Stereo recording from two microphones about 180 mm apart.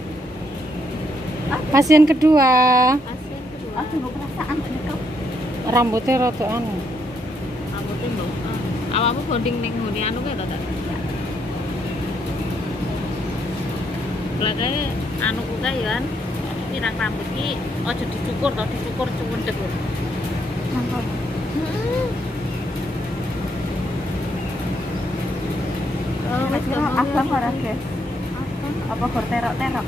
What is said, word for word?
Pasien kedua. Pasien kedua. Aduh, perasaan rambutnya rada anu. Rambutnya mbok. Awakmu bonding ning ngene anu kae to, Dak? Belakangnya anu ku kae kan. Pirang rambut iki aja dicukur to, dicukur cundek lho. Nangkep. Heeh. Oh, wis abang ora, guys. Apa gor terok-terok?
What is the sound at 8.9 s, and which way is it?
Speech, 35° left (ahead or behind).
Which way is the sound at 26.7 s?
10° left (ahead or behind).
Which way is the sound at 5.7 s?
15° right (ahead or behind).